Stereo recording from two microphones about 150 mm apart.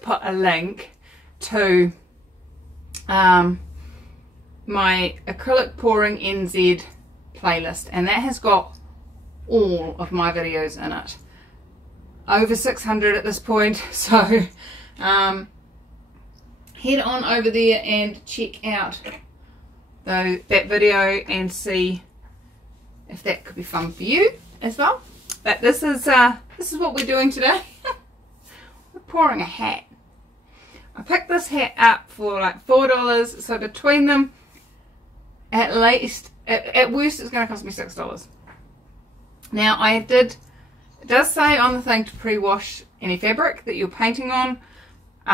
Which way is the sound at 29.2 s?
10° right (ahead or behind).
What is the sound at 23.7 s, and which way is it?
Speech, 25° right (ahead or behind).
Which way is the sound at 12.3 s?
20° right (ahead or behind).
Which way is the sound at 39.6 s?
Centre (ahead or behind).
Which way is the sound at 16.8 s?
50° right (ahead or behind).